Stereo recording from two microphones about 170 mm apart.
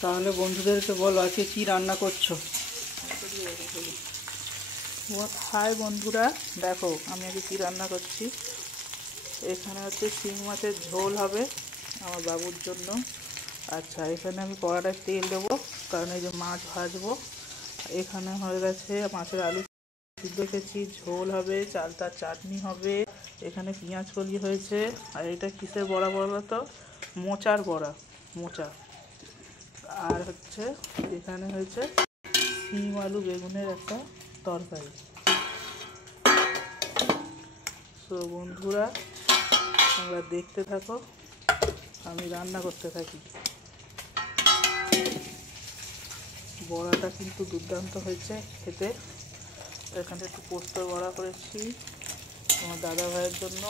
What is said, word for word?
তাহলে বন্ধুদেরকে বলো আজকে কি রান্না করছো। হাই বন্ধুরা, দেখো আমি আজকে কি রান্না করছি। এখানে হচ্ছে শিং মাছের ঝোল হবে আমার বাবুর জন্য। আচ্ছা, এখানে আমি কড়াটায় তেল দেবো, কারণ এই যে মাছ ভাজবো। এখানে হয়ে গেছে মাছের আলু সিদ্ধ রেখেছি, ঝোল হবে, চালতার চাটনি হবে, এখানে পেঁয়াজ কলি হয়েছে। আর এটা কিসের বড়া বলো তো? মোচার বড়া, মোচা। আর হচ্ছে এখানে হয়েছে শিম আলু বেগুনের একটা তরকারি। তো বন্ধুরা তোমরা দেখতে থাকো, আমি রান্না করতে থাকি। বড়াটা কিন্তু দুর্দান্ত হয়েছে খেতে। এখানে একটু পোস্ত বড়া করেছি আমার দাদা ভাইয়ের জন্য।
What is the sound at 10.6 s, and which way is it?
Speech, centre (ahead or behind).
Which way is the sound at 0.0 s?
15° left (ahead or behind).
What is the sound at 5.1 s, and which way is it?
Speech, 20° left (ahead or behind).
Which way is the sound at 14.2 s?
Centre (ahead or behind).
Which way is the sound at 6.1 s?
5° left (ahead or behind).